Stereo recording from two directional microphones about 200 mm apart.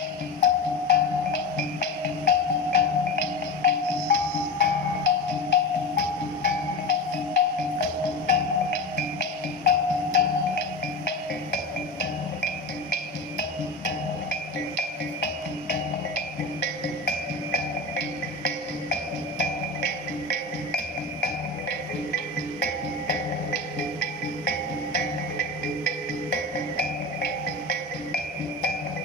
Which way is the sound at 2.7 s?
60° left (ahead or behind).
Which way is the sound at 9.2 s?
55° left (ahead or behind).